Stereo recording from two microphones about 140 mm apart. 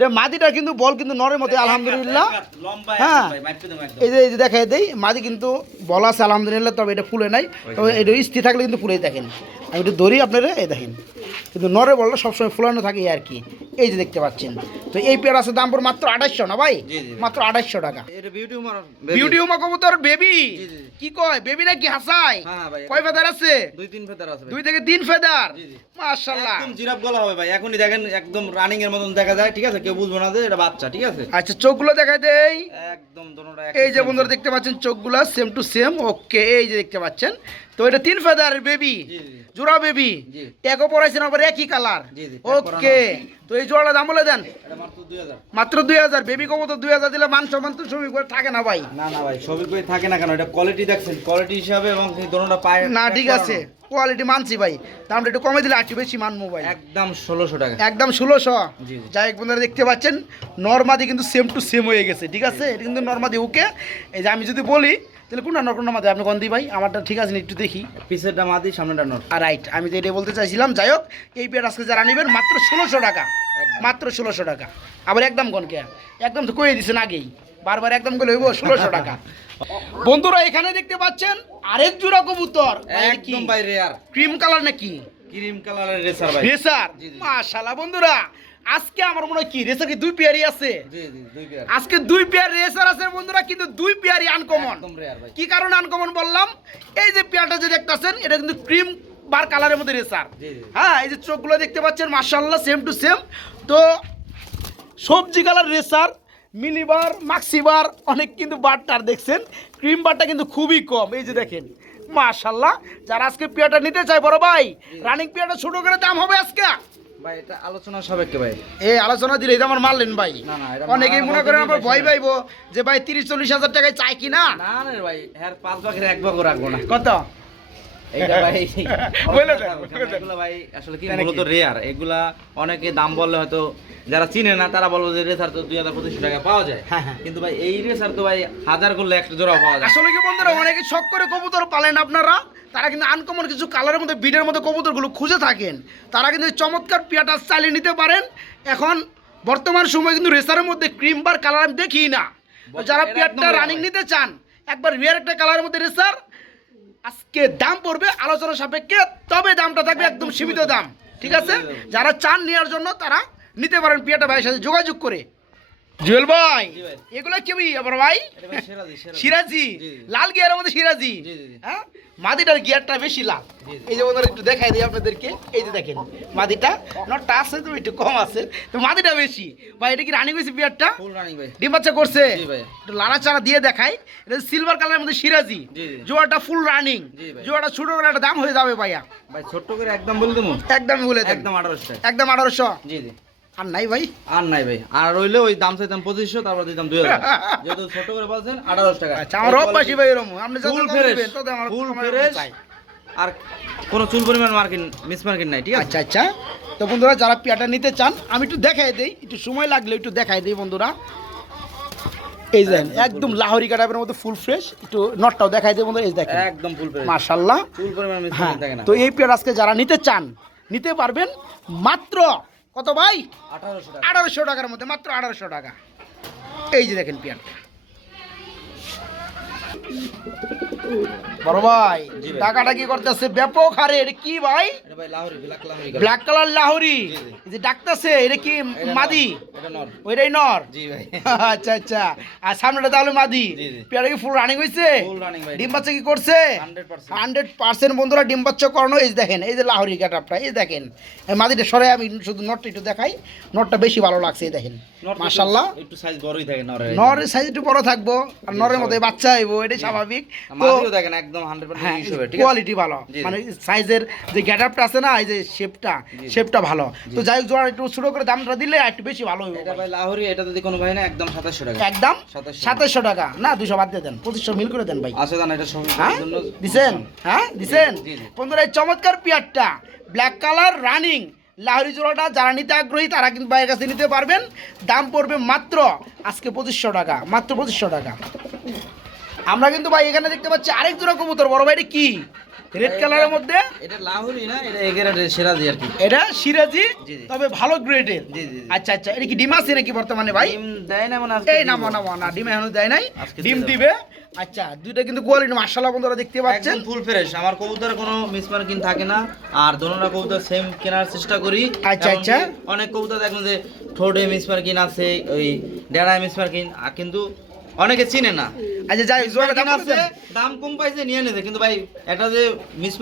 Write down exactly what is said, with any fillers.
মাদিটা কিন্তু বল কিন্তু নরের মতো আলহামদুলিল্লাহ। হ্যাঁ এই যে এই যে দেখাই দেই মাদি কিন্তু বল আছে আলহামদুলিল্লাহ, তবে এটা ফুলে নাই, তবে এটা স্থির থাকলে কিন্তু ফুলেই দেখেন। আমি একটু ধরি আপনারা, এই দেখেন কিন্তু নরের বলটা সবসময় ফুলানো থাকে আর কি, এই যে দেখতে পাচ্ছেন। তো এই পেয়ার আছে দাম পড়ে মাত্র আঠাশশো না ভাই, মাত্র আঠাশশো টাকা। বিউটি হুমা কবুতর বেবি কি কয় বেবি নাকি হাসাই? কয় ফেদার আছে? দুই তিন ফেদার আছে, দুই থেকে তিন ফেদার মাশাআল্লাহ। একদম জিরাফ গলা হবে ভাই, এখনই দেখেন একদম রানিং এর মতন দেখা যায়, ঠিক আছে? কেউ বুঝবে না যে এটা বাচ্চা, ঠিক আছে? আচ্ছা চোখগুলো দেখাই দেই, একদম দোনোটা এই যে বন্ধুরা দেখতে পাচ্ছেন চোখগুলো সেম টু সেম, ওকে এই যে দেখতে পাচ্ছেন। তো এটা তিন ফেদার বেবি, জোড়া বেবি, ট্যাগও পরাইছেন আবার একই কালার, ওকে। তো এই জোড়াটা দাম বলে দেন মাত্র দুই হাজার। বেবি কবুতর দুই হাজার দিলে মান সম্মান তো সবই করে থাকে না ভাই। না না ভাই সবই করে থাকে না, কেন এটা কোয়ালিটি দেখছেন, কোয়ালিটি হিসাবে এবং দোনোটা পায় না, ঠিক আছে? কোয়ালিটি মানছি ভাই, দামটা একটু কমে দিলে একটু বেশি মানবো ভাই। একদম ষোলোশো টাকা, একদম ষোলোশো। যাই হোক বন্ধুরা দেখতে পাচ্ছেন নরমাদি কিন্তু সেম টু সেম হয়ে গেছে, ঠিক আছে? এটা কিন্তু নরমাদি, ওকে। এই যে আমি যদি বলি তাহলে কোনটা নর কোনটা মাদি আপনি কোন দিই ভাই? আমারটা ঠিক আছে একটু দেখি, পিছেরটা মাদি সামনেটা নর। আর রাইট, আমি তো এটাই বলতে চাইছিলাম। যাই হোক এই পেয়ার আজকে যারা নেবেন মাত্র ষোলোশো টাকা, মাত্র ষোলোশো টাকা। আবার একদম কনকে একদম তো কয়ে দিচ্ছেন আগেই, বারবার একদম করে হইব ষোলোশো টাকা। বন্ধুরা এখানে দেখতে পাচ্ছেন আরেক জোড়া কবুতর, একদম ভাই রেয়ার ক্রিম কালার নাকি? ক্রিম কালারের রেসার ভাই, রেসার মাশাআল্লাহ। বন্ধুরা আজকে আমার মনে হয় কি রেসার কি দুই পেয়ারই আছে? জি জি দুই পেয়ার, আজকে দুই পেয়ার রেসার আছে বন্ধুরা, কিন্তু দুই পেয়ারই আনকমন। একদম রেয়ার ভাই। কি কারণে আনকমন বললাম? এই যে পেয়ারটা যে দেখতেছেন এটা কিন্তু ক্রিম বার কালারের মধ্যে রেসার। হ্যাঁ এই যে চোখগুলো দেখতে পাচ্ছেন মাশাআল্লাহ সেম টু সেম। তো সবজি কালার রেসার, মিলিবার, মাক্সিবার অনেক কিন্তু বারটার দেখছেন, ক্রিম বারটা কিন্তু খুবই কম, এই যে দেখেন মাশাআল্লাহ। যারা আজকে পেয়ারটা নিতে চাই বড় ভাই, রানিং পেয়ারটা ছোট করে দাম হবে আজকে ভাই, এটা আলোচনা সাপেক্ষে ভাই। এই আলোচনা দিলে এটা আমার মারলেন ভাই। না না এটা অনেকেই মনে করেন আবার ভয় পাইবো যে ভাই তিরিশ চল্লিশ হাজার টাকায় চাই কি না? না না ভাই হ্যাঁ পাঁচ ভাগের এক ভাগও রাখবো না। কত এইটা ভাই বলে দেন এগুলা ভাই আসলে কি মূলত রেয়ার, এগুলা অনেকে দাম বললে হয়তো যারা চিনে না তারা বলবো যে রেসার তো দুই হাজার পঁচিশশো টাকা পাওয়া যায়, কিন্তু ভাই এই রেসার তো ভাই হাজার করলে একটা জোড়াও পাওয়া যায়। আসলে কি বন্ধুরা অনেকে শখ করে কবুতর পালেন আপনারা, তারা কিন্তু আনকমন কিছু কালারের মধ্যে বিডের মধ্যে কবুতরগুলো খুঁজে থাকেন, তারা কিন্তু চমৎকার পেয়ারটা চালিয়ে নিতে পারেন। এখন বর্তমান সময় কিন্তু রেসারের মধ্যে ক্রিম বার কালার আমি দেখি না, যারা পেয়ারটা রানিং নিতে চান একবার রিয়ার একটা কালারের মধ্যে রেসার আজকে দাম পড়বে আলোচনা সাপেক্ষে, তবে দামটা থাকবে একদম সীমিত দাম, ঠিক আছে? যারা চান নেওয়ার জন্য তারা নিতে পারেন পেয়ারটা ভাইয়ের সাথে যোগাযোগ করে। জুয়েল ভাই এগুলো কি আবার ভাই? সিরাজি, লাল গিয়ারের মধ্যে সিরাজি। হ্যাঁ, মাদিটার গিয়ারটা বেশি লাল। এই যে বন্ধুরা একটু দেখাই দিই আপনাদেরকে, এই যে দেখেন মাদিটা নটটা আছে তো একটু কম আছে, তো মাদিটা বেশি। ভাই এটা কি রানিং হয়েছে বিয়ারটা? ফুল রানিং ভাই, ডিম বাচ্চা করছে। জি ভাই, একটু লাড়া চাড়া দিয়ে দেখাই। এটা সিলভার কালারের মধ্যে সিরাজি, জোড়াটা ফুল রানিং। জোড়াটা ছোট করে একটা দাম হয়ে যাবে ভাইয়া। ভাই ছোট করে একদম বলে দেবো, একদম বলে দেন, একদম আঠারোশো, একদম আঠারোশো। জি জি, আর নাই ভাই, আর নাই ভাই, আর রইলে ওই দাম চাইতাম পঁচিশশো, তারপর দিতাম দুই হাজার। যেহেতু ছোট করে বলছেন আঠারোশো টাকা। আচ্ছা, আমার অভ্যাসী ভাই এরকম, আপনি যত দিবেন তত আমার ফুল ফ্রেশ, আর কোনো চুল পরিমাণ মার্কিন মিস মার্কিন নাই। ঠিক আছে, আচ্ছা আচ্ছা। তো বন্ধুরা যারা পেয়াটা নিতে চান আমি একটু দেখাই দেই, একটু সময় লাগলে একটু দেখাই দেই বন্ধুরা। এই যে একদম লাহোরি কাটাবের মধ্যে ফুল ফ্রেশ, একটু নটটাও দেখাই দেই বন্ধুরা। এই দেখেন একদম ফুল ফ্রেশ, মাশাআল্লাহ, চুল পরিমাণ মিস মার্কিন থাকে না। তো এই পেয়ার আজকে যারা নিতে চান নিতে পারবেন মাত্র কত ভাই? আঠারোশো টাকা, আঠারোশো টাকার মধ্যে, মাত্র আঠারোশো টাকা। এই যে দেখেন পেয়ারটা। বড় ভাই টাকাটা কি করতেছে ব্যাপক হারে? এটা কি ভাই? এটা ভাই Lahori, black Lahori, black colour Lahori. এই যে ডাকতেছে এটা কি মাদি? এটা নর, ওইটাই নর। জি ভাই, আচ্ছা আচ্ছা। আর সামনেটা তাহলে মাদি। পেয়ারটা কি ফুল রানিং হইছে? ফুল রানিং ভাই। ডিম বাচ্চা কি করছে? হান্ড্রেড পার্সেন্ট বন্ধুরা ডিম বাচ্চা করানো। এই দেখেন এই যে লাহোরি কাটাপটা, এই দেখেন মাদিটা সরে আমি শুধু নটটা একটু দেখাই, নটটা বেশি ভালো লাগছে। এই দেখেন মাশাআল্লাহ, একটু সাইজ বড়ই থাকে নরের, নরের সাইজ একটু বড় থাকবো, আর নরের মধ্যে বাচ্চা হইবো, এটাই স্বাভাবিক। মাদিও দেখেন একদম হান্ড্রেড পার্সেন্ট হিসেবে ঠিক আছে, কোয়ালিটি ভালো, মানে সাইজের যে গেটআপটা আছে না, এই যে শেপটা, শেপটা ভালো। তো যাই হোক জোড়া একটু ছোট করে দামটা দিলে একটু বেশি ভালো হবে। এটা ভাই লাহোরি, এটা যদি কোনো ভাই না একদম সাতাশশো টাকা, একদম সাতাশশো টাকা না, দুইশো বাদ দিয়ে দেন, পঁচিশশো মিল করে দেন ভাই। আচ্ছা জান, এটা সব জন্য দিবেন? হ্যাঁ দিবেন। বন্ধুরা এই চমৎকার পেয়ারটা ব্ল্যাক কালার রানিং লাহোরি জোড়াটা যারা নিতে আগ্রহী তারা কিন্তু ভাইয়ের কাছে নিতে পারবেন। দাম পড়বে মাত্র আজকে পঁচিশশো টাকা, মাত্র পঁচিশশো টাকা। আমরা কিন্তু ভাই এখানে দেখতে পাচ্ছি আরেক জোড়া কবুতর। বড় ভাই এটা কি? রেড কালারের মধ্যে, এটা লাহোরি না, এটা এগারোর সিরাজি আর কি, এটা সিরাজি তবে ভালো গ্রেডের। আচ্ছা আচ্ছা, এটা কি ডিম আছে নাকি বর্তমানে ভাই? ডিম দেয় না মানে আজকে, এই না না না ডিম এখনো দেয় নাই, ডিম দিবে। আচ্ছা, দুইটা কিন্তু কোয়ালিটি মাশাআল্লাহ বন্ধুরা দেখতে পাচ্ছেন, একদম ফুল ফ্রেশ। আমার কবুতরে কোনো মিসমার্কিং থাকে না, আর দোনোটা কবুতর সেম কেনার চেষ্টা করি। আচ্ছা আচ্ছা, অনেক কবুতর দেখুন যে ঠোঁটে মিসমার্কিং আছে, ওই ডেরায় মিসমার্কিং, কিন্তু অনেকে চিনে না। আচ্ছা যাই, জোড়াটা দাম আছে, দাম কম পাইছে নিয়ে নিতে, কিন্তু ভাই এটা যে মিস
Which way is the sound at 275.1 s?
40° right (ahead or behind).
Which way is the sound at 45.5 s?
10° left (ahead or behind).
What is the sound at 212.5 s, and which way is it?
A woman's voice, 50° left (ahead or behind).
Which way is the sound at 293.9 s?
25° right (ahead or behind).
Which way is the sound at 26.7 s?
85° right.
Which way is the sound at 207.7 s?
50° left (ahead or behind).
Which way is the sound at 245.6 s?
20° left (ahead or behind).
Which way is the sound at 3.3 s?
60° left (ahead or behind).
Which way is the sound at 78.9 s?
10° left (ahead or behind).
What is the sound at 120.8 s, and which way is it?
A man's voice, 35° left (ahead or behind).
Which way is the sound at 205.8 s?
40° left (ahead or behind).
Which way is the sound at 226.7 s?
20° left (ahead or behind).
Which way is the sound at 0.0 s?
15° left (ahead or behind).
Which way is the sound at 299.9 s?
20° left (ahead or behind).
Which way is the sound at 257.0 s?
5° right (ahead or behind).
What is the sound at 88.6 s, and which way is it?
A man's voice, 15° left (ahead or behind).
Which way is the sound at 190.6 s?
20° left (ahead or behind).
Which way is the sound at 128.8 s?
5° left (ahead or behind).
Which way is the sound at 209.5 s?
50° left (ahead or behind).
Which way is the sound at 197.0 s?
10° left (ahead or behind).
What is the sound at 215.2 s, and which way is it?
Speech, 30° left (ahead or behind).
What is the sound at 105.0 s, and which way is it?
A man's voice, 40° left (ahead or behind).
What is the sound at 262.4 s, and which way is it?
Speech, 15° left (ahead or behind).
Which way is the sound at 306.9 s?
Centre (ahead or behind).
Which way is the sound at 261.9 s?
10° right (ahead or behind).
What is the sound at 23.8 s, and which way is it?
Speech, 50° right (ahead or behind).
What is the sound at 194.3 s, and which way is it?
Speech, 65° right (ahead or behind).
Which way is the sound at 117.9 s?
45° right (ahead or behind).